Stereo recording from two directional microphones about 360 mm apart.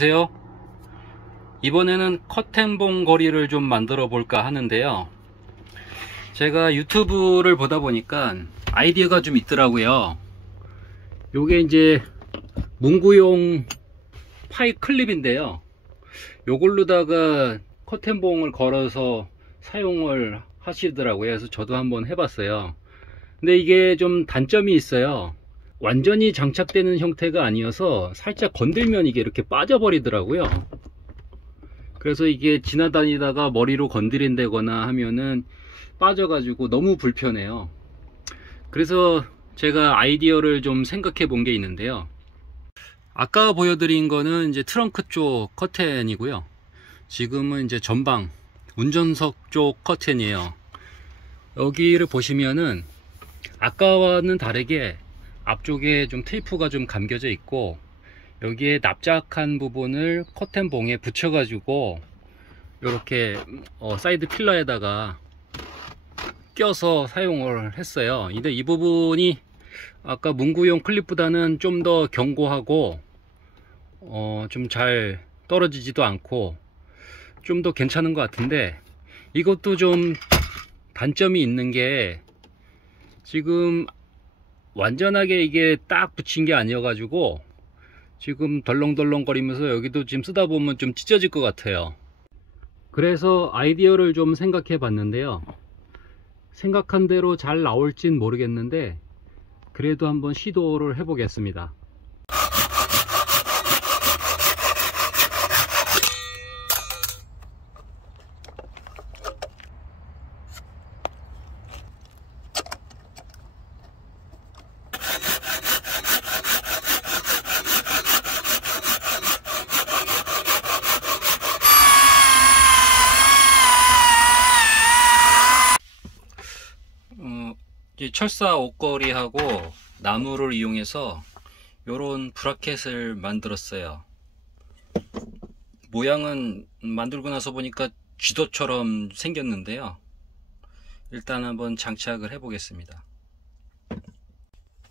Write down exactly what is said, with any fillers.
안녕하세요. 이번에는 커튼봉 거리를 좀 만들어 볼까 하는데요, 제가 유튜브를 보다 보니까 아이디어가 좀 있더라고요. 요게 이제 문구용 파이 클립인데요, 요걸로다가 커튼봉을 걸어서 사용을 하시더라고요. 그래서 저도 한번 해봤어요. 근데 이게 좀 단점이 있어요. 완전히 장착되는 형태가 아니어서 살짝 건들면 이게 이렇게 빠져버리더라고요. 그래서 이게 지나다니다가 머리로 건드린다거나 하면은 빠져가지고 너무 불편해요. 그래서 제가 아이디어를 좀 생각해 본 게 있는데요, 아까 보여드린 거는 이제 트렁크 쪽 커튼이고요, 지금은 이제 전방 운전석 쪽 커튼이에요. 여기를 보시면은 아까와는 다르게 앞쪽에 좀 테이프가 좀 감겨져 있고, 여기에 납작한 부분을 커튼봉에 붙여 가지고 이렇게 어, 사이드 필러에다가 껴서 사용을 했어요. 근데 이 부분이 아까 문구용 클립보다는 좀 더 견고하고 어, 좀 잘 떨어지지도 않고 좀 더 괜찮은 것 같은데, 이것도 좀 단점이 있는 게 지금 완전하게 이게 딱 붙인 게 아니어 가지고 지금 덜렁덜렁 거리면서 여기도 지금 쓰다 보면 좀 찢어질 것 같아요. 그래서 아이디어를 좀 생각해 봤는데요, 생각한 대로 잘 나올진 모르겠는데 그래도 한번 시도를 해 보겠습니다. 철사 옷걸이하고 나무를 이용해서 요런 브라켓을 만들었어요. 모양은 만들고 나서 보니까 쥐도처럼 생겼는데요, 일단 한번 장착을 해 보겠습니다.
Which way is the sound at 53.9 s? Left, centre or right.
Centre.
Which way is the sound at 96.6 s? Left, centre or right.
Centre.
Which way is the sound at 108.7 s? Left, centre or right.
Left.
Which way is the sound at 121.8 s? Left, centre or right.
Centre.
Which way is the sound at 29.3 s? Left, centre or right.
Centre.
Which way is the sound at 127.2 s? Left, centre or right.
Centre.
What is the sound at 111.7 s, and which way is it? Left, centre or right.
Vehicle, centre.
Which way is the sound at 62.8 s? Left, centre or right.
Centre.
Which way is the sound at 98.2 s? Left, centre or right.
Left.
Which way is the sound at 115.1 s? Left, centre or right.
Centre.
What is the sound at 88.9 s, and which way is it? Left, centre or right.
Speech, centre.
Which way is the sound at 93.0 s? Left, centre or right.
Centre.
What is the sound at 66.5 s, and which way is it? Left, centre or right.
Speech, centre.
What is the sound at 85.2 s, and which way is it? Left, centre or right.
Speech, centre.